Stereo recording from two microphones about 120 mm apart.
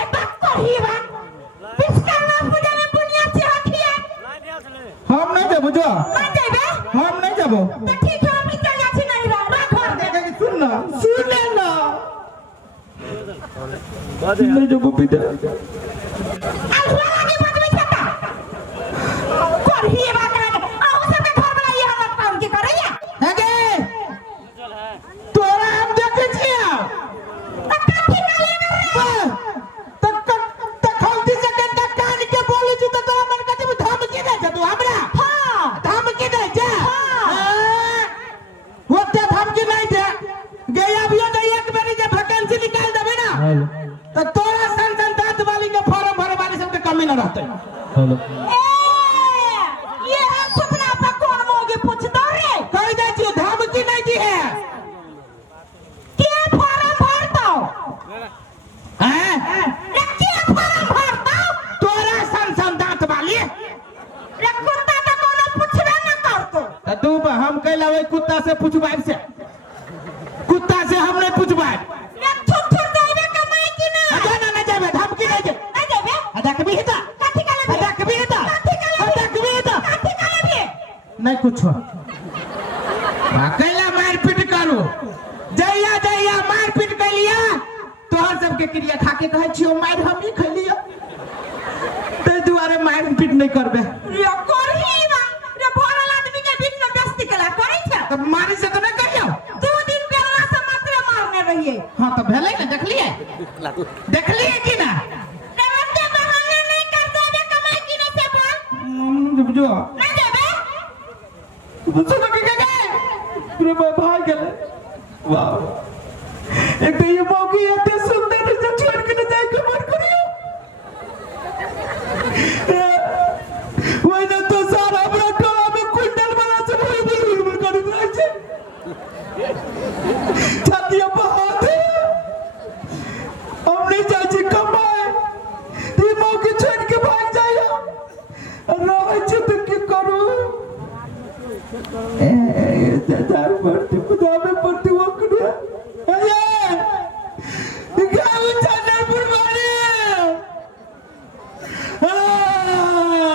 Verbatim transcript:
हम नहीं जाबो जो हम नहीं जाबो तो ठीक है हम चल जाछी नहीं राखो देखे सुन ना सुन ना नहीं जाबो पिता अलवा आगे बात में छता कर ही बात है आओ सबके घर वाला ये हालत काम के करैया आगे तोरा हम देखे छिया त काठी ना लेना रे त त खौती से के कान के बोली छु त तोरा मन कते धमकी दे छ तू हमरा हां धमकी दे छ हां ओते धमकी नहीं दे गया भी तो एक बेरी जे वैकेंसी निकाल देबे ना त तोरा संतान दांत वाली के फॉर्म भरे वाली सब के कमी न रहते हेलो ए ये हम सपना पर कौन मोगे पूछता रे कह दे छी धमकी नहीं दी है के फॉर्म भरता हैं रे के फॉर्म भरता तोरा संतान दांत वाली रे कुत्ता तो कोनो पूछबे न करतो त तू हम कह लेबै कुत्ता से पूछबाई से कुत्ता से हम नहीं पूछबाई रे थुर थुर देबे कमाई कि ना अजा ना न जाबे धमकी नहीं दे नहीं देबे अजा कभी हिता काठी काले भी अजा कभी हिता काठी काले अजा कभी हिता काठी काले भी नहीं कुछ अकेला मारपीट करू जइया जइया मारपीट कर लिया तोहर सब के क्रिया खा के कहै छियो मार हम ही खलियो ते दुआरे मारपीट नहीं करबे रे करही ना रे भरल आदमी के बीच में बेइज्जती कला करै छ त मारी से त नहीं कहियो दो दिन बेलना से मात्र मारने रहिए हां त भेलै ना देखलिए देखलिए कि ना रहते बहाना नहीं कर देबे कमाई कि ना से बोल जो नहीं देबे तू तो के गए रे भाई गेले वाह एक तो ये मौकी एते सुंदर से छोड़ के न जाए के मर करियो वही ना तो सारा अपना टोला में कुंडल बना से बोल बोल बोल कर रहा है छातिया बहुत है हम नहीं चाची कमाए ये मौके छोड़ के भाग जाए रहे छ तो क्या करूं ए दादा बढ़ते खुदा में पड़ती वो कुड़िया अरे गाँव चंद्रपुर वाले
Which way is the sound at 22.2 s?
25° left (ahead or behind).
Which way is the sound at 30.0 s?
25° left (ahead or behind).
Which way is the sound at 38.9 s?
25° left (ahead or behind).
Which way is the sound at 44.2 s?
20° left (ahead or behind).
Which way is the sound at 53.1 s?
25° left (ahead or behind).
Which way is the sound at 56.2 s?
25° left (ahead or behind).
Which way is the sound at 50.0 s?
25° left (ahead or behind).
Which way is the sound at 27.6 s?
25° left (ahead or behind).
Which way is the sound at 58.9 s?
25° left (ahead or behind).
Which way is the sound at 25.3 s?
25° left (ahead or behind).